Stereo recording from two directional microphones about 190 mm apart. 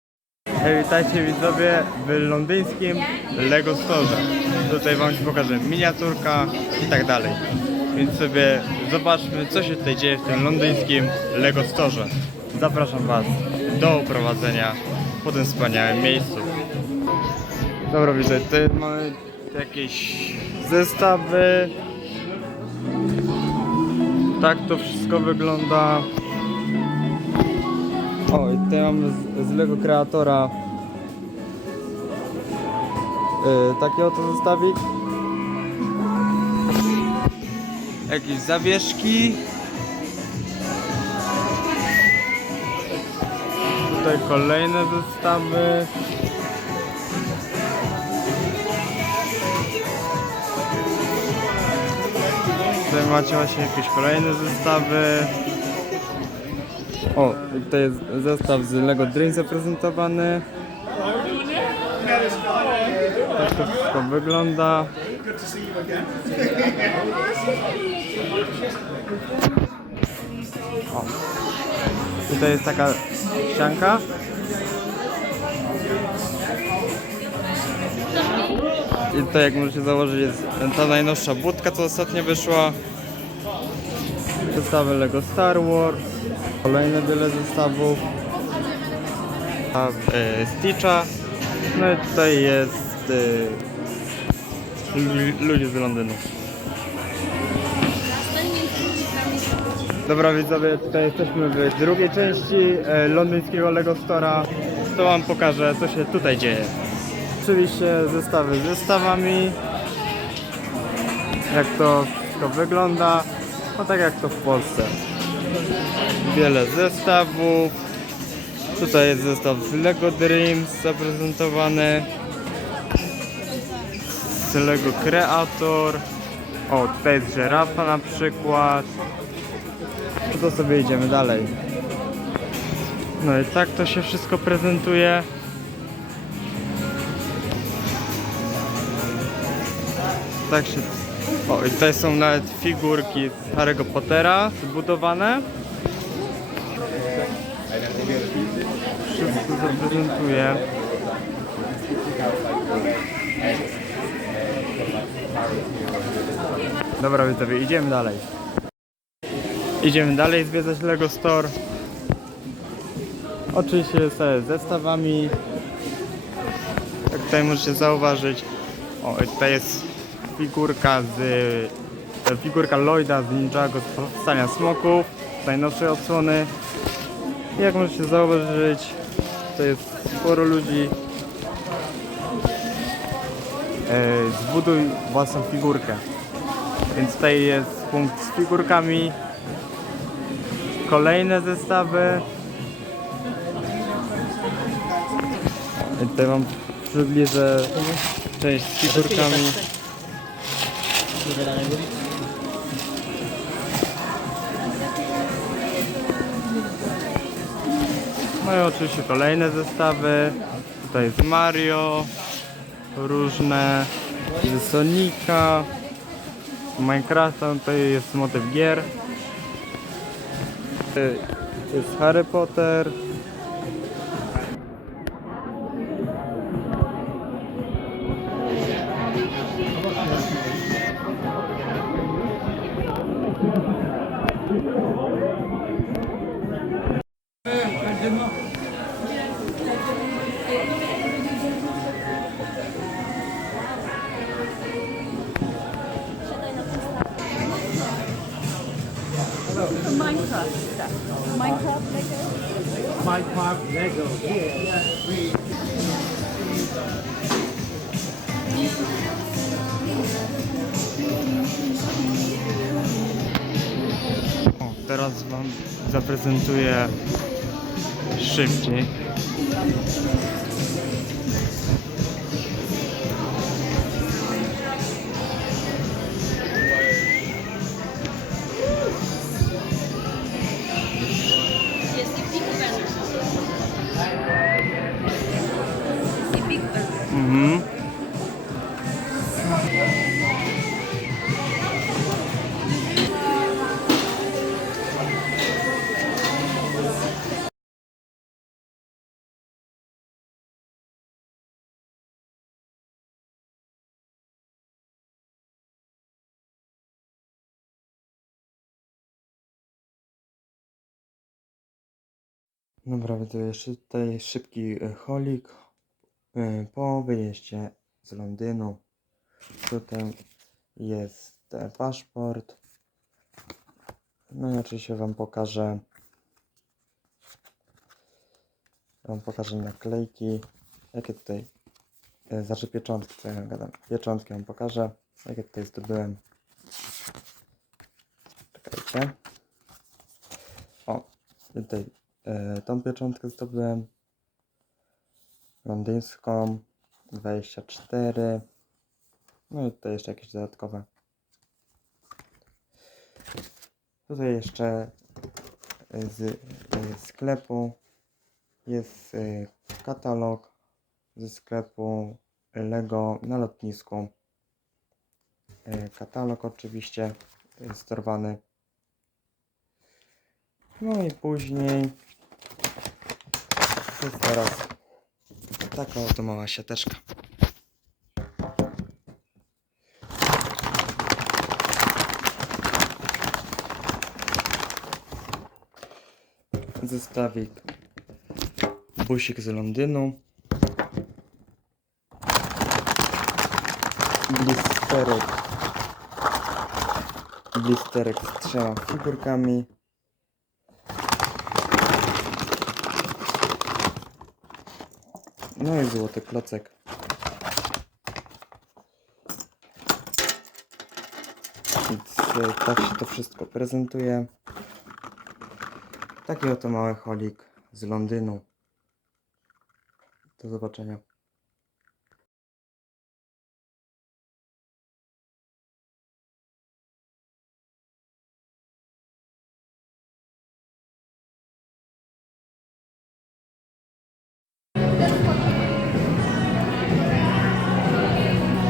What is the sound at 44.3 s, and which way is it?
Speech, centre (ahead or behind).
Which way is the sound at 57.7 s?
10° right (ahead or behind).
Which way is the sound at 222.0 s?
10° right (ahead or behind).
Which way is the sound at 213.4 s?
5° right (ahead or behind).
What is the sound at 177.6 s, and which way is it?
Speech, 10° right (ahead or behind).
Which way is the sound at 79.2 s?
10° right (ahead or behind).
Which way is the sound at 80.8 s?
Centre (ahead or behind).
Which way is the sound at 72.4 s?
5° right (ahead or behind).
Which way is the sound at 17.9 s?
10° right (ahead or behind).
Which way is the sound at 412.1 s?
30° left (ahead or behind).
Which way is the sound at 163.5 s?
15° right (ahead or behind).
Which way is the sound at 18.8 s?
20° right (ahead or behind).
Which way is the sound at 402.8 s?
5° right (ahead or behind).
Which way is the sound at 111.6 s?
10° right (ahead or behind).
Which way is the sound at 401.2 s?
5° right (ahead or behind).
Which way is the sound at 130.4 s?
15° right (ahead or behind).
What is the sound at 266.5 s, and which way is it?
Speech, 5° right (ahead or behind).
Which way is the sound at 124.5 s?
5° right (ahead or behind).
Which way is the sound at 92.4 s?
10° right (ahead or behind).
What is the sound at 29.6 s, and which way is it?
Speech, 20° right (ahead or behind).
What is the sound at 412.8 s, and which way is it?
Speech, 30° left (ahead or behind).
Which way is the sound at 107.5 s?
20° right (ahead or behind).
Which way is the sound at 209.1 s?
5° right (ahead or behind).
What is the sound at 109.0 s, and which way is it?
A man's voice, 10° right (ahead or behind).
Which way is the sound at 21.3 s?
Centre (ahead or behind).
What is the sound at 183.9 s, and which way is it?
Speech, 15° right (ahead or behind).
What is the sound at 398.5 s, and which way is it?
Speech, 5° left (ahead or behind).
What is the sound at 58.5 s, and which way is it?
Speech, 25° right (ahead or behind).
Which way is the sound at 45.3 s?
25° right (ahead or behind).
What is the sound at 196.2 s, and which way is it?
Speech, 10° right (ahead or behind).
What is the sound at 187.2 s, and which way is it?
Speech, 10° right (ahead or behind).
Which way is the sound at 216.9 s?
5° right (ahead or behind).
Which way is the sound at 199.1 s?
5° left (ahead or behind).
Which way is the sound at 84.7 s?
10° right (ahead or behind).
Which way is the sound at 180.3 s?
5° left (ahead or behind).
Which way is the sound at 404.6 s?
Centre (ahead or behind).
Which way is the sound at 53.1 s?
10° right (ahead or behind).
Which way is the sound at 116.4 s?
Centre (ahead or behind).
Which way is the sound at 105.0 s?
Centre (ahead or behind).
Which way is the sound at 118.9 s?
10° right (ahead or behind).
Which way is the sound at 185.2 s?
20° right (ahead or behind).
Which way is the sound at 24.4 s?
5° right (ahead or behind).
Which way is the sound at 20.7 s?
15° right (ahead or behind).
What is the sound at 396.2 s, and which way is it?
Vehicle, 10° left (ahead or behind).